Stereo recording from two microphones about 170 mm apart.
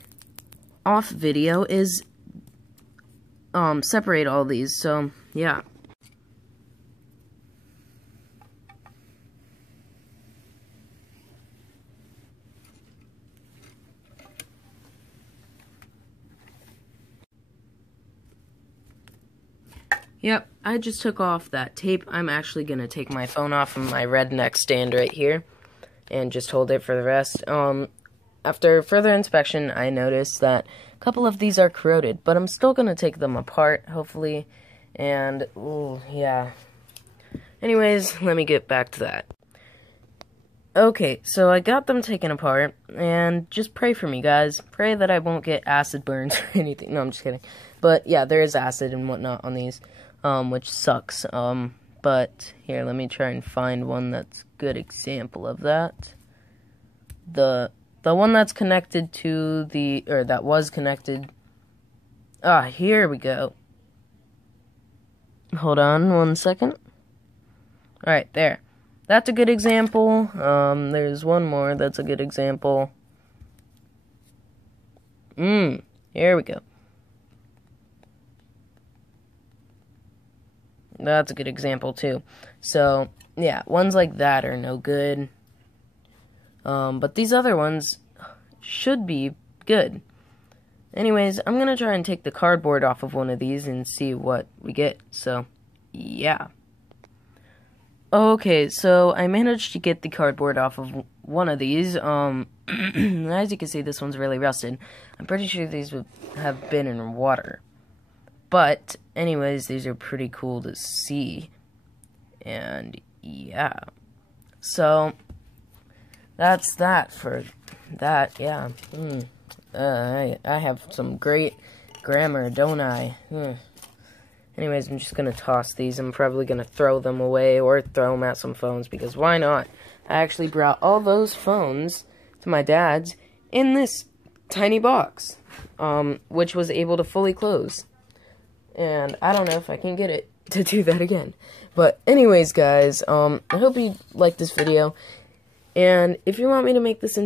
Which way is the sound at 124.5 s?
10° left (ahead or behind).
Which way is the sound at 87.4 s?
15° left (ahead or behind).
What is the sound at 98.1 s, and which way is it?
Speech, centre (ahead or behind).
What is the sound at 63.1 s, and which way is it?
Speech, 15° left (ahead or behind).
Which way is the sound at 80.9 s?
5° left (ahead or behind).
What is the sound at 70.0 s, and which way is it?
Speech, 20° right (ahead or behind).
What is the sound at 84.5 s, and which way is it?
Speech, 25° left (ahead or behind).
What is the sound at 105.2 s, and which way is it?
Speech, 5° left (ahead or behind).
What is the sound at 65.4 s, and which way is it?
Speech, 10° left (ahead or behind).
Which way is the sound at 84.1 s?
10° left (ahead or behind).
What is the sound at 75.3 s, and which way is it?
Speech, 10° right (ahead or behind).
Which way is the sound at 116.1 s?
10° left (ahead or behind).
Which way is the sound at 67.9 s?
10° left (ahead or behind).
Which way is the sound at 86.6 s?
30° left (ahead or behind).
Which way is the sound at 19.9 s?
Centre (ahead or behind).